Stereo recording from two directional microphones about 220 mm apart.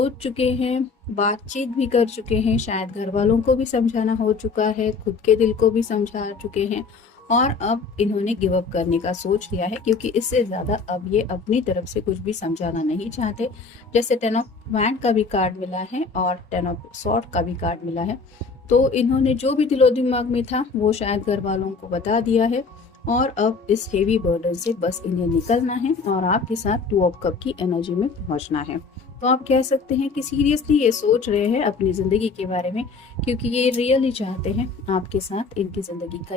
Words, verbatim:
सोच चुके हैं, बातचीत भी कर चुके हैं, शायद घर वालों को भी समझाना हो चुका है, खुद के दिल को भी समझा चुके हैं और अब इन्होंने गिव अप करने का सोच लिया है, क्योंकि इससे ज़्यादा अब ये अपनी तरफ से कुछ भी समझाना नहीं चाहते। जैसे टेन ऑफ वैंड का भी कार्ड मिला है और टेन ऑफ सॉर्ड का भी कार्ड मिला है, तो इन्होंने जो भी दिलो दिमाग में था वो शायद घर वालों को बता दिया है और अब इस हेवी बर्डन से बस इन्हें निकलना है और आपके साथ टू ऑफ कप की एनर्जी में पहुंचना है। तो आप कह सकते हैं कि सीरियसली ये सोच रहे हैं अपनी ज़िंदगी के बारे में, क्योंकि ये रियली चाहते हैं आपके साथ इनकी ज़िंदगी का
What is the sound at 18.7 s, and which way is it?
A woman's voice, 35° left (ahead or behind).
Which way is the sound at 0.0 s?
25° left (ahead or behind).